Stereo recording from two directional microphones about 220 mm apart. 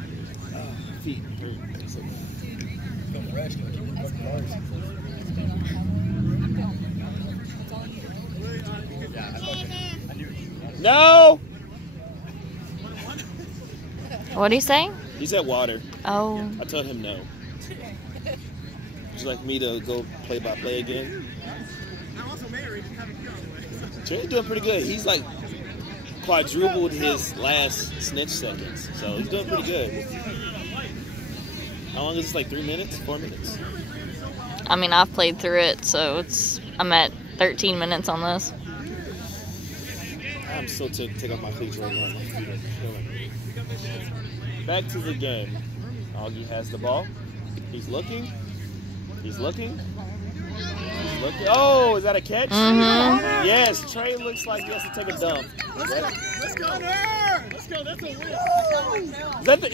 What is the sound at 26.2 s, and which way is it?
Speech, 20° left (ahead or behind).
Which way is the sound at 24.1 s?
25° left (ahead or behind).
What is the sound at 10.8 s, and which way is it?
Speech, 25° left (ahead or behind).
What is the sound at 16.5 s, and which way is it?
Speech, 25° left (ahead or behind).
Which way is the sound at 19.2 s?
20° left (ahead or behind).